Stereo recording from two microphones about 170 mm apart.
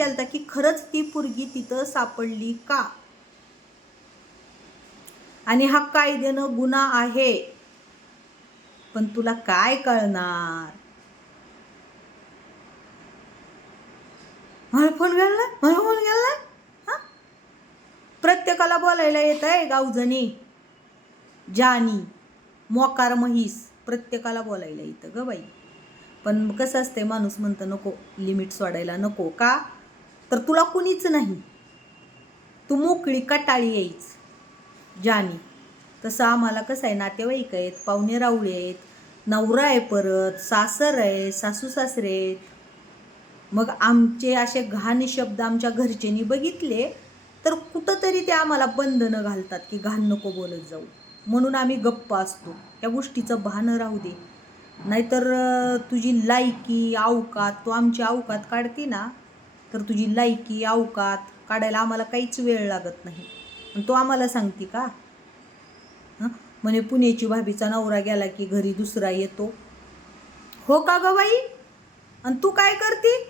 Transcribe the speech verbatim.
आलता की खरंच ती पोरगी तिथं सापडली का, आणि हा कायद्यानं गुन्हा आहे, पण तुला काय कळणार, मला फोन गेला मला फोन गेला हा. प्रत्येकाला बोलायला येत आहे गावजणी जानी मोकार म्हैस, प्रत्येकाला बोलायला येतं ग बाई. पण कसं असते, माणूस म्हणतं नको लिमिट सोडायला नको का, तर तुला कुणीच नाही, तू मोकळी कटाळी यायच जानी. तसं आम्हाला कसं आहे, नातेवाईक आहेत, पाहुणे रावळे आहेत, नवरा आहे, परत सासर आहे, सासू सासरे आहेत. मग आमचे असे घाण शब्द आमच्या घरच्यांनी बघितले तर कुठंतरी ते आम्हाला बंधनं घालतात की घाण नको बोलत जाऊ, म्हणून आम्ही गप्प असतो. त्या गोष्टीचं भानं राहू दे, नाहीतर तुझी लायकी अवकात, तू आमची अवकात काढते ना, तर तुझी लायकी अवकात काढायला आम्हाला काहीच वेळ लागत नाही. आणि तो आम्हाला सांगते का हां, म्हणे पुण्याची भाभीचा नवरा गेला की घरी दुसरा येतो, हो का ग बाई. आणि तू काय करते,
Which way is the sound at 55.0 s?
15° left (ahead or behind).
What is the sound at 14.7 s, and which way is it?
A woman's voice, 15° left (ahead or behind).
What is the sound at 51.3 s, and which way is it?
Speech, 15° left (ahead or behind).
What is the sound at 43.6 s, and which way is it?
Speech, 15° left (ahead or behind).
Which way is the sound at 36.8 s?
15° left (ahead or behind).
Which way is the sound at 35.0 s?
15° left (ahead or behind).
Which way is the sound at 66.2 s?
15° left (ahead or behind).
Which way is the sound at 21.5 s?
15° left (ahead or behind).